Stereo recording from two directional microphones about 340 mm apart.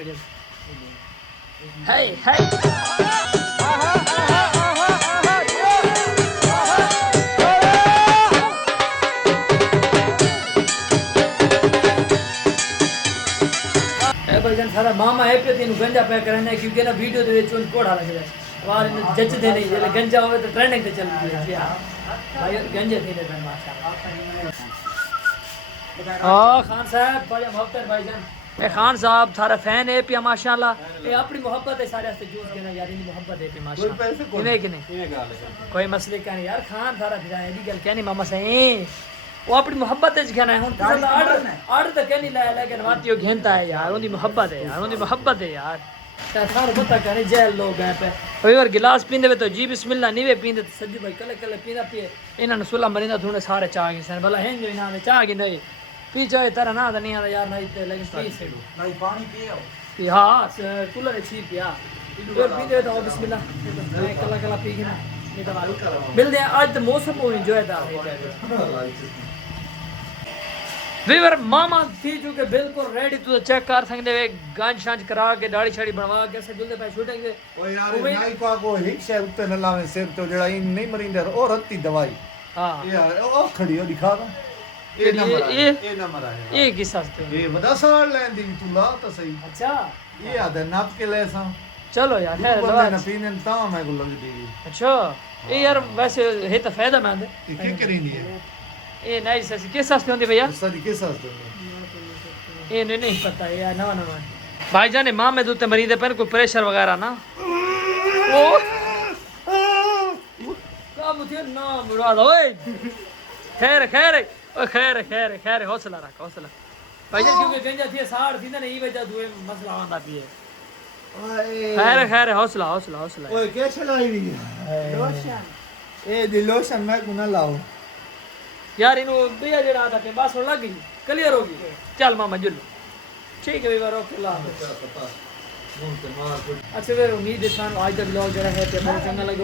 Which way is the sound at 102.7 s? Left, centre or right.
Centre.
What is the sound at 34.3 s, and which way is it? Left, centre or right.
Speech, centre.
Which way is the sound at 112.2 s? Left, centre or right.
Centre.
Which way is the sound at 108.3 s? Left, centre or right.
Centre.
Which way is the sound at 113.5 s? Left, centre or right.
Centre.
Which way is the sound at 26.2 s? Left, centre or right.
Centre.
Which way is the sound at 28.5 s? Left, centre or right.
Centre.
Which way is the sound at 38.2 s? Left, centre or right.
Centre.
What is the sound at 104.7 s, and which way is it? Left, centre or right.
A man's voice, centre.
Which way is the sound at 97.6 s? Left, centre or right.
Right.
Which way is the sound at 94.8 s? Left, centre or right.
Centre.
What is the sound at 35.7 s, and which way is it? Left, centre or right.
Speech, centre.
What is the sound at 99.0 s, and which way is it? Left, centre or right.
A man's voice, centre.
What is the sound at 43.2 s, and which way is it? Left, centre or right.
Speech, centre.